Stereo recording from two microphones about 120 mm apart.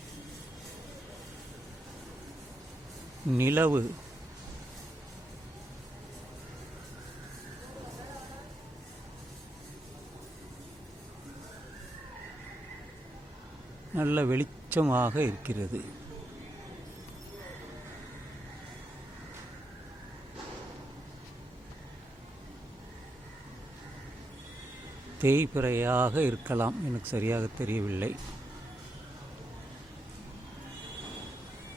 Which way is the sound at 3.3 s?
20° right (ahead or behind).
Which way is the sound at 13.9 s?
15° right (ahead or behind).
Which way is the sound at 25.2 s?
20° right (ahead or behind).